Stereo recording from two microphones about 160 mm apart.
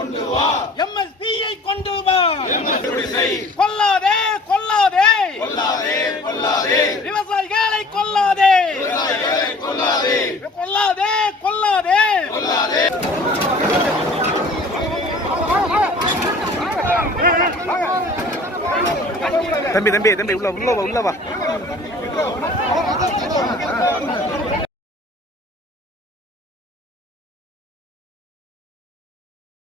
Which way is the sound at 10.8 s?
5° left (ahead or behind).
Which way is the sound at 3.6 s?
5° left (ahead or behind).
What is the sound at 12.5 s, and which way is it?
Battle cry, 25° left (ahead or behind).